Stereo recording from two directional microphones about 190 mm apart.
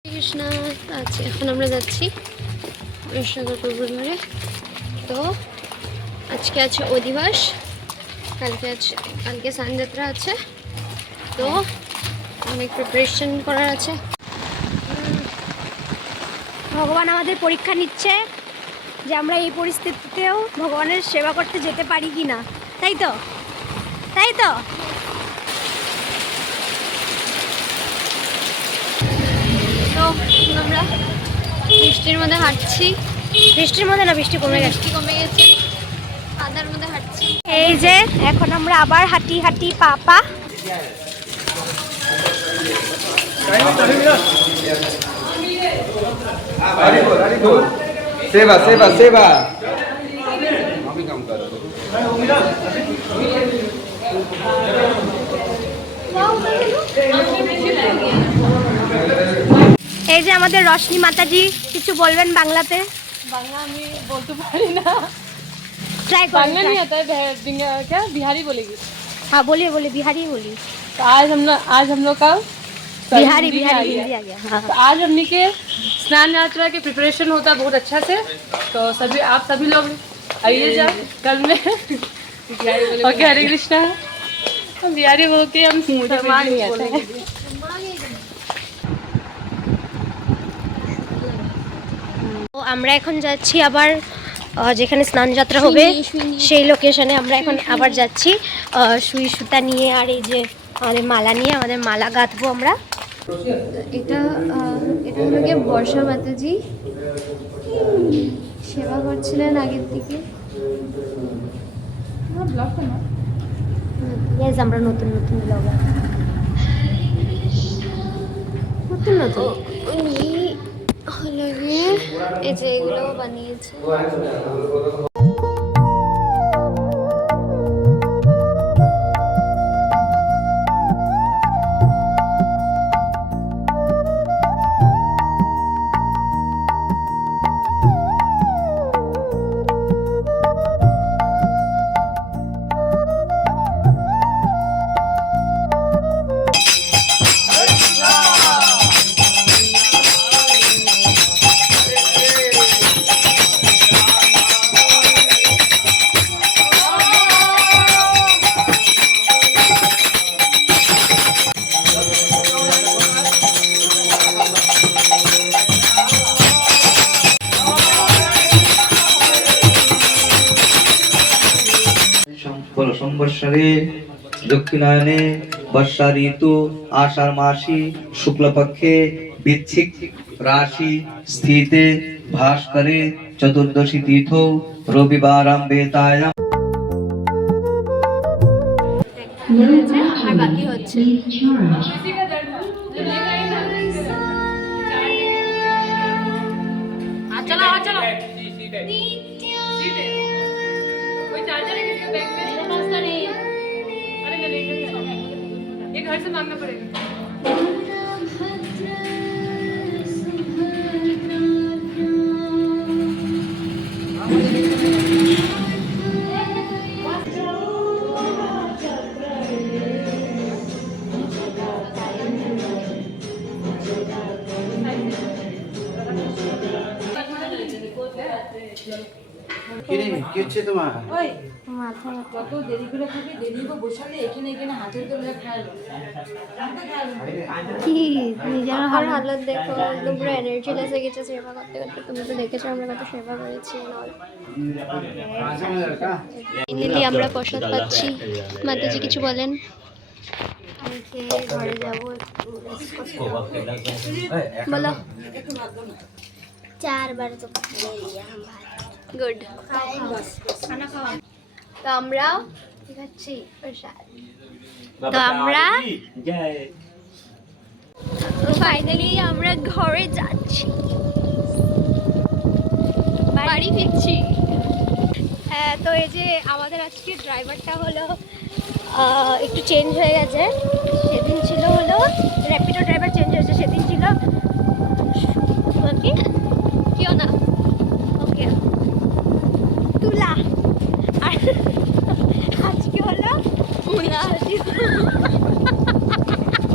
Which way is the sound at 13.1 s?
25° right (ahead or behind).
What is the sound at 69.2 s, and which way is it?
Speech, 25° left (ahead or behind).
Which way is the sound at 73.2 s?
15° left (ahead or behind).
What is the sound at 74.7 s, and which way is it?
A woman's voice, 20° right (ahead or behind).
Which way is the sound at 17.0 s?
25° left (ahead or behind).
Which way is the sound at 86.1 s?
20° left (ahead or behind).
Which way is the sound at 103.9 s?
5° right (ahead or behind).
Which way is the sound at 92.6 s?
Centre (ahead or behind).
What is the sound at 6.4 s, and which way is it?
Speech, 30° right (ahead or behind).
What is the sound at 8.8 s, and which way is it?
Speech, 20° right (ahead or behind).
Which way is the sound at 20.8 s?
10° left (ahead or behind).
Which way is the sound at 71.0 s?
25° right (ahead or behind).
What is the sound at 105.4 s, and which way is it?
Speech, 5° right (ahead or behind).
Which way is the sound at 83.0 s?
Centre (ahead or behind).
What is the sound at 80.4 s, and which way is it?
Speech, 15° right (ahead or behind).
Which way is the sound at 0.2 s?
25° right (ahead or behind).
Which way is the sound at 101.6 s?
5° right (ahead or behind).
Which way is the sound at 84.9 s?
45° left (ahead or behind).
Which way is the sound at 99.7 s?
15° left (ahead or behind).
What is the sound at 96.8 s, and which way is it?
A woman's voice, 25° right (ahead or behind).